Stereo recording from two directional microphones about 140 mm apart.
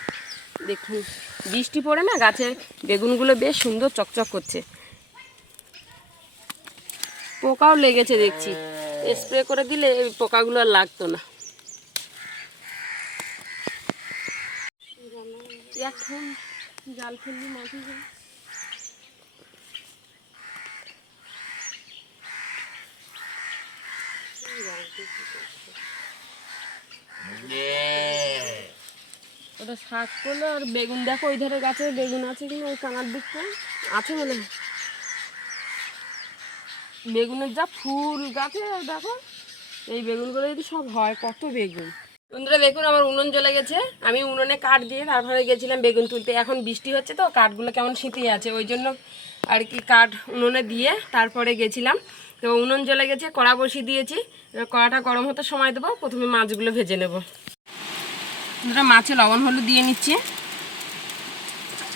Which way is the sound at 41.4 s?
80° left.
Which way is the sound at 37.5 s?
5° left (ahead or behind).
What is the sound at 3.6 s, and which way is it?
Speech, 10° right (ahead or behind).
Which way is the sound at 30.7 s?
40° right (ahead or behind).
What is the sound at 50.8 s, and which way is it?
Speech, centre (ahead or behind).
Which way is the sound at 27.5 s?
90° right.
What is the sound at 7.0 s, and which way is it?
Speech, 60° right (ahead or behind).